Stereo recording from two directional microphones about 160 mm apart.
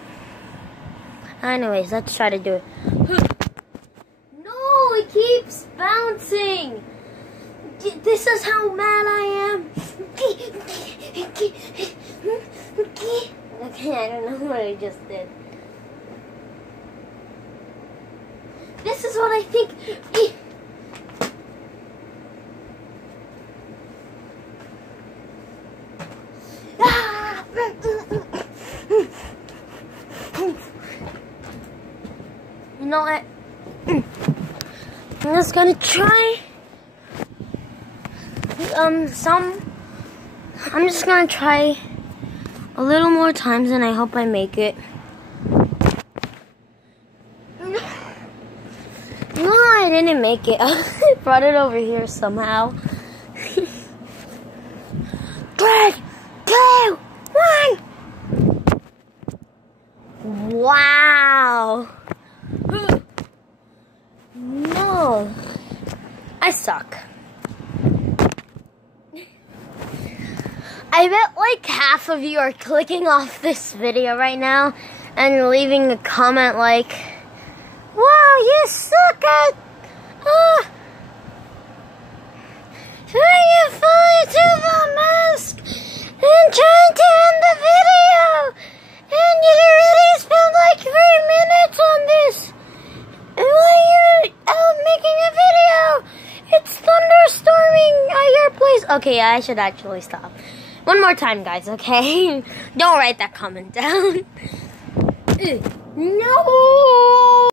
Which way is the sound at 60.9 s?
10° left (ahead or behind).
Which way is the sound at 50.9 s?
15° left (ahead or behind).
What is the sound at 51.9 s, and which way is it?
Speech, 20° right (ahead or behind).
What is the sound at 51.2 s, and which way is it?
Speech, 5° right (ahead or behind).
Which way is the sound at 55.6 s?
15° right (ahead or behind).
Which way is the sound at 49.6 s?
10° left (ahead or behind).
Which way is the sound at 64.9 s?
30° left (ahead or behind).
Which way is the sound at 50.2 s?
25° left (ahead or behind).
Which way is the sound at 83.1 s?
5° right (ahead or behind).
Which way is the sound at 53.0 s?
15° left (ahead or behind).